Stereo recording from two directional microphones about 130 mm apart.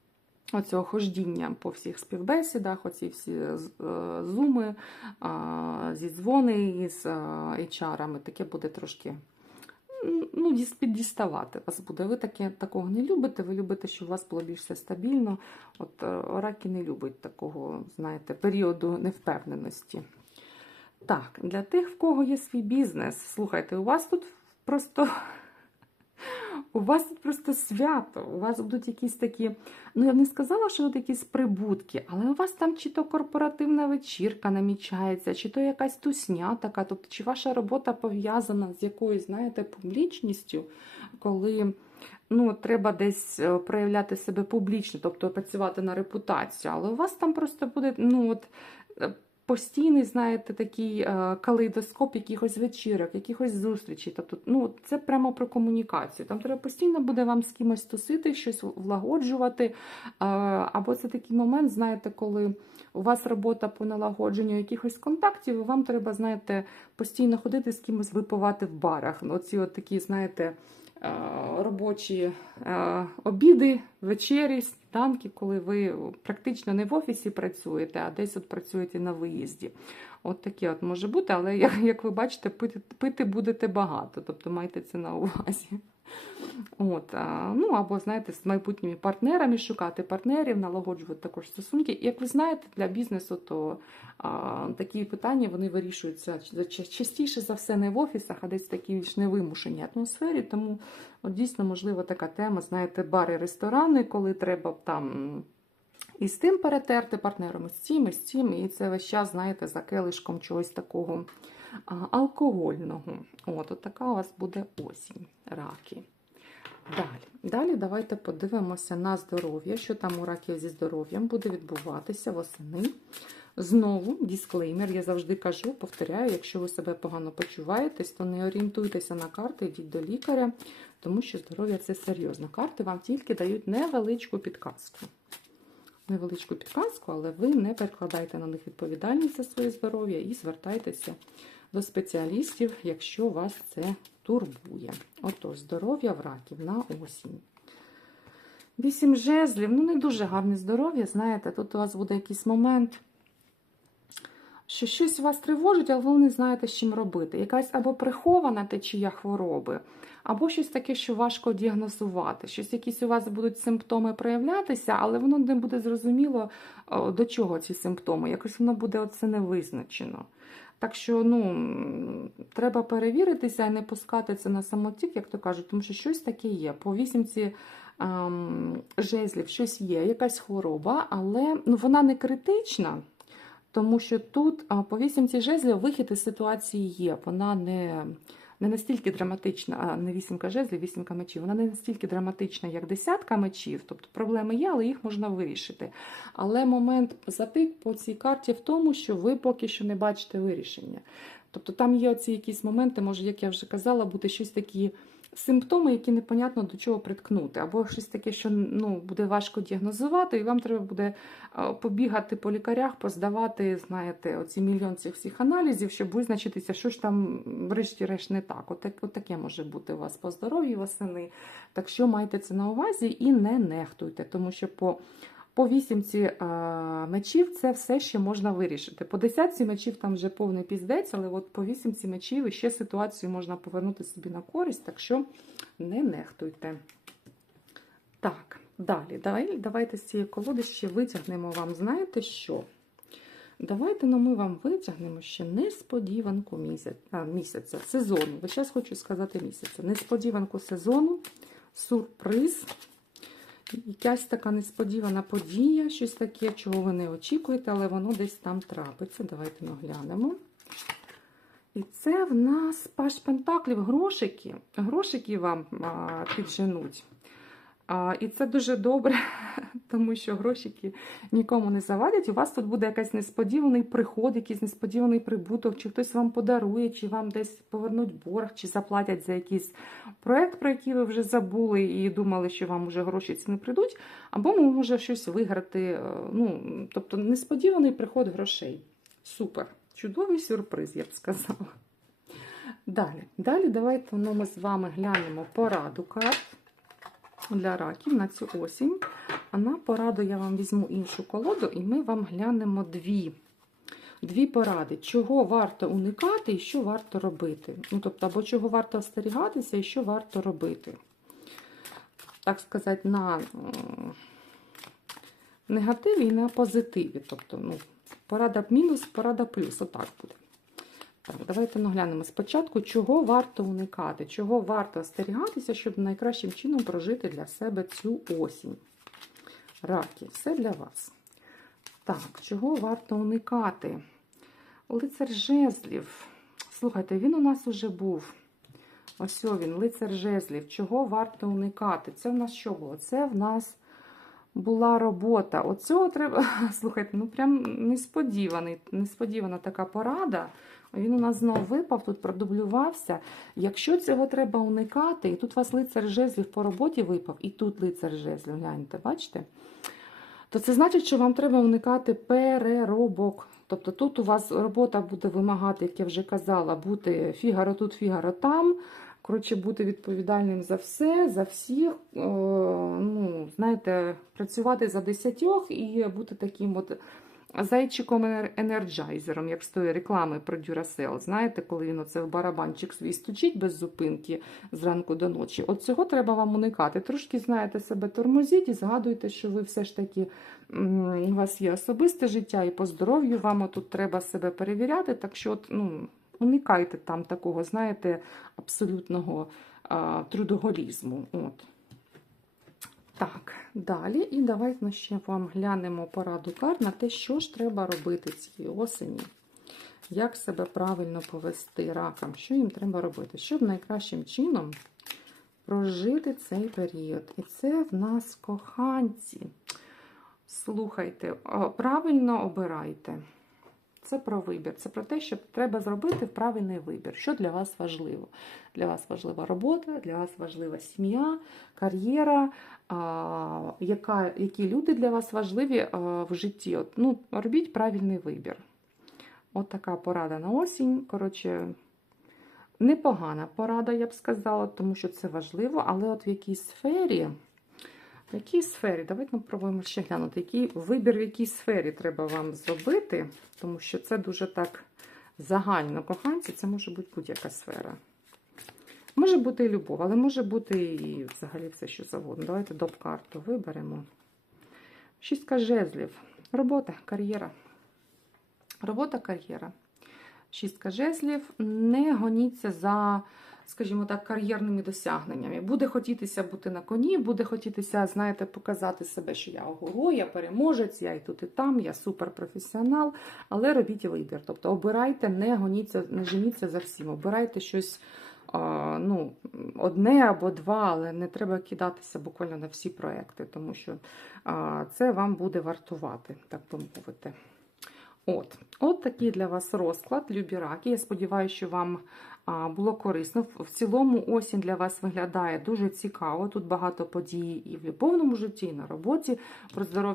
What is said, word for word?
оцього хождіння по всіх співбесідах, оці всі зуми, зідзвони із ейч ар-ами, таке буде трошки, ну, піддіставати вас буде. Ви таке, такого не любите, ви любите, щоб у вас було більш все стабільно. От раки не любить такого, знаєте, періоду невпевненості. Так, для тих, в кого є свій бізнес, слухайте, у вас тут просто... У вас тут просто свято, у вас будуть якісь такі, ну я б не сказала, що тут якісь прибутки, але у вас там чи то корпоративна вечірка намічається, чи то якась тусня така, тобто чи ваша робота пов'язана з якоюсь, знаєте, публічністю, коли, ну, треба десь проявляти себе публічно, тобто працювати на репутацію, але у вас там просто буде, ну, от, постійний, знаєте, такий калейдоскоп якихось вечірок, якихось зустрічей. Тобто, ну, це прямо про комунікацію. Там треба постійно буде вам з кимось тусити, щось влагоджувати. Або це такий момент, знаєте, коли у вас робота по налагодженню якихось контактів, і вам треба, знаєте, постійно ходити з кимось випивати в барах. Оці от такі, знаєте, робочі обіди, вечері, сніданки, коли ви практично не в офісі працюєте, а десь от працюєте на виїзді. От таке от може бути, але, як ви бачите, пити, пити будете багато, тобто майте це на увазі. От, ну, або, знаєте, з майбутніми партнерами шукати партнерів, налагоджувати також стосунки. І, як ви знаєте, для бізнесу то а, такі питання, вони вирішуються частіше за все не в офісах, а десь в такій більш невимушеній атмосфері. Тому от, дійсно, можливо, така тема, знаєте, бари, ресторани, коли треба там і з тим перетерти партнером, і з цим, і з цим, і це весь час, знаєте, за келишком чогось такого а, алкогольного. От, от така у вас буде осінь, раки. Далі. Далі давайте подивимося на здоров'я, що там у раків зі здоров'ям буде відбуватися восени. Знову, дисклеймер, я завжди кажу, повторяю, якщо ви себе погано почуваєтесь, то не орієнтуйтеся на карти, йдіть до лікаря, тому що здоров'я – це серйозно. Карти вам тільки дають невеличку підказку. Невеличку підказку, але ви не перекладайте на них відповідальність за своє здоров'я і звертайтеся до спеціалістів, якщо вас це турбує. Отож, здоров'я в раків на осінь. Вісім жезлів, ну не дуже гарне здоров'я, знаєте, тут у вас буде якийсь момент, що щось вас тривожить, але ви не знаєте, з чим робити. Якась або прихована течія хвороби, або щось таке, що важко діагнозувати. Щось якісь у вас будуть симптоми проявлятися, але воно не буде зрозуміло, до чого ці симптоми. Якось воно буде оце не визначено. Так що, ну, треба перевіритися і не пускати це на самотік, як то кажуть, тому що щось таке є. По вісімці ем, жезлів щось є, якась хвороба, але ну, вона не критична, тому що тут а, по вісімці жезлів вихід із ситуації є. Вона не, не настільки драматична, а не вісімка жезлів, вісімка мечів, вона не настільки драматична, як десятка мечів, тобто проблеми є, але їх можна вирішити. Але момент затик по цій карті в тому, що ви поки що не бачите вирішення. Тобто там є оці якісь моменти, може, як я вже казала, бути щось такі симптоми, які непонятно до чого приткнути, або щось таке, що ну, буде важко діагнозувати, і вам треба буде побігати по лікарях, поздавати, знаєте, оці мільйон цих всіх аналізів, щоб визначитися, що ж там врешті-решт не так. От, от таке може бути у вас по здоров'ю восени. Так що майте це на увазі і не нехтуйте, тому що по По вісімці а, мечів це все ще можна вирішити. По десятці мечів там вже повний піздець, але от по вісімці мечів ще ситуацію можна повернути собі на користь, так що не нехтуйте. Так, далі. Давай, давайте з цієї колоди ще витягнемо вам, знаєте що? Давайте ну, ми вам витягнемо ще несподіванку місяця, а, місяця, сезону. Весь час хочу сказати місяця. Несподіванку сезону, сюрприз. Якась така несподівана подія, щось таке, чого ви не очікуєте, але воно десь там трапиться. Давайте наглянемо. І це в нас паж пентаклів, грошики. Грошики вам а, підженуть. А, і це дуже добре, тому що грошики нікому не завадять. У вас тут буде якийсь несподіваний приход, якийсь несподіваний прибуток, чи хтось вам подарує, чи вам десь повернуть борг, чи заплатять за якийсь проєкт, про який ви вже забули і думали, що вам вже гроші ці не прийдуть, або ви може щось виграти. Ну, тобто несподіваний приход грошей. Супер. Чудовий сюрприз, я б сказала. Далі. Далі давайте ну, ми з вами глянемо пораду карт для раків на цю осінь. А на пораду я вам візьму іншу колоду, і ми вам глянемо дві. Дві поради, чого варто уникати і що варто робити. Ну, тобто, або чого варто остерігатися і що варто робити. Так сказати, на негативі і на позитиві. Тобто, ну, порада мінус, порада плюс. Отак буде. Так, давайте наглянемо спочатку, чого варто уникати, чого варто остерігатися, щоб найкращим чином прожити для себе цю осінь. Раки, все для вас. Так, чого варто уникати? Лицар жезлів. Слухайте, він у нас уже був. Ось він, лицар жезлів. Чого варто уникати? Це в нас що було? Це в нас була робота. Оцього треба, слухайте, ну прям несподіваний, несподівана така порада. Він у нас знову випав, тут продублювався. Якщо цього треба уникати, і тут у вас лицар жезлів по роботі випав, і тут лицар жезлів, гляньте, бачите? То це значить, що вам треба уникати переробок. Тобто тут у вас робота буде вимагати, як я вже казала, бути фігаро тут, фігаро там. Коротше, бути відповідальним за все, за всіх, о, ну, знаєте, працювати за десятьох і бути таким от зайчиком-енерджайзером, як з тої реклами про Duracell. Знаєте, коли він оце в барабанчик свій стучить без зупинки зранку до ночі. От цього треба вам уникати. Трошки, знаєте, себе тормозіть і згадуйте, що ви все ж таки, у вас є особисте життя і по здоров'ю вам тут треба себе перевіряти. Так що, от, ну, уникайте там такого, знаєте, абсолютного а, трудоголізму. От. Так, далі. І давайте ще вам глянемо пораду карт на те, що ж треба робити цієї осені. Як себе правильно повести ракам, що їм треба робити, щоб найкращим чином прожити цей період. І це в нас коханці. Слухайте, правильно обирайте. Це про вибір, це про те, що треба зробити правильний вибір. Що для вас важливо? Для вас важлива робота, для вас важлива сім'я, кар'єра, а, яка, які люди для вас важливі а, в житті. От, ну, робіть правильний вибір. От така порада на осінь. Коротше, непогана порада, я б сказала, тому що це важливо, але от в якій сфері... В якій сфері? Давайте ми пробуємо ще глянути, який вибір в якій сфері треба вам зробити, тому що це дуже так загально. Коханці, це може бути будь-яка сфера. Може бути і любов, але може бути і взагалі все, що завгодно. Давайте доп-карту виберемо. Шістка жезлів. Робота, кар'єра. Робота, кар'єра. Шістка жезлів. Не гоніться за... скажімо так, кар'єрними досягненнями. Буде хотітися бути на коні, буде хотітися, знаєте, показати себе, що я ого, я переможець, я і тут, і там, я суперпрофесіонал, але робіть вибір. Тобто обирайте, не гоніться, не женіться за всім, обирайте щось, а, ну, одне або два, але не треба кидатися буквально на всі проекти, тому що а, це вам буде вартувати, так би мовити. От, от такий для вас розклад, любі раки. Я сподіваюся, що вам а, було корисно. В цілому осінь для вас виглядає дуже цікаво. Тут багато подій і в любовному житті, і на роботі. Про здоров'я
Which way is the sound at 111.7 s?
20° right (ahead or behind).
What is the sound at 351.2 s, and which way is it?
Speech, 15° left (ahead or behind).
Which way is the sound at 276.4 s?
5° left (ahead or behind).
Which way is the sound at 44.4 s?
15° right (ahead or behind).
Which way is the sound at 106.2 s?
20° left (ahead or behind).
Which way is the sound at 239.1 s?
Centre (ahead or behind).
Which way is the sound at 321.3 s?
45° left (ahead or behind).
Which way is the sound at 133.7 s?
Centre (ahead or behind).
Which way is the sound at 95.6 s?
40° left (ahead or behind).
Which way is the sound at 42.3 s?
10° left (ahead or behind).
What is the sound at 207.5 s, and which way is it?
Speech, 25° left (ahead or behind).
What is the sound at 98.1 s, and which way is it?
Speech, 15° left (ahead or behind).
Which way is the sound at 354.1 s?
70° left (ahead or behind).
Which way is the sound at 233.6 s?
30° right (ahead or behind).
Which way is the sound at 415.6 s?
30° left (ahead or behind).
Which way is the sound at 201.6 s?
45° left (ahead or behind).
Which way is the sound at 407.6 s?
25° left (ahead or behind).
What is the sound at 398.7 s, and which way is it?
Speech, 50° left (ahead or behind).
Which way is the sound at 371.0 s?
40° right (ahead or behind).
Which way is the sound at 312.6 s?
35° left (ahead or behind).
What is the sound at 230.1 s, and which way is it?
Speech, 45° right (ahead or behind).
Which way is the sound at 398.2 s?
25° left (ahead or behind).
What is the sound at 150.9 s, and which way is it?
Speech, centre (ahead or behind).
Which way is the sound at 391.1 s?
55° left (ahead or behind).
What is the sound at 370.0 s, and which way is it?
Speech, 35° right (ahead or behind).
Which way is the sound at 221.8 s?
30° left (ahead or behind).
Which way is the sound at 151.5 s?
30° left (ahead or behind).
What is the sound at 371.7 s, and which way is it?
Speech, 30° right (ahead or behind).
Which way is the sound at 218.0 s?
5° right (ahead or behind).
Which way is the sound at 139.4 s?
60° left (ahead or behind).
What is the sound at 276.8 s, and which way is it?
Speech, 15° left (ahead or behind).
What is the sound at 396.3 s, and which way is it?
Speech, 15° left (ahead or behind).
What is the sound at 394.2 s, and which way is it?
Speech, 10° left (ahead or behind).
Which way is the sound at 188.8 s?
Centre (ahead or behind).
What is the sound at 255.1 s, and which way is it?
Speech, 45° left (ahead or behind).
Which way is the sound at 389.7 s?
35° right (ahead or behind).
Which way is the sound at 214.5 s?
30° left (ahead or behind).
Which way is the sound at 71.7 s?
90° left.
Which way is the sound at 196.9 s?
60° left (ahead or behind).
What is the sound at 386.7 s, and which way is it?
Speech, 25° left (ahead or behind).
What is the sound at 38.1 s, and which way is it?
A woman's voice, 15° left (ahead or behind).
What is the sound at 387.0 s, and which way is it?
Speech, centre (ahead or behind).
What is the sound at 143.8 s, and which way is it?
Speech, 45° left (ahead or behind).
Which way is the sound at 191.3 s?
15° right (ahead or behind).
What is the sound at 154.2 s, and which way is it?
Speech, 40° left (ahead or behind).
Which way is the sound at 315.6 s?
40° left (ahead or behind).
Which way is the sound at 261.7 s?
20° left (ahead or behind).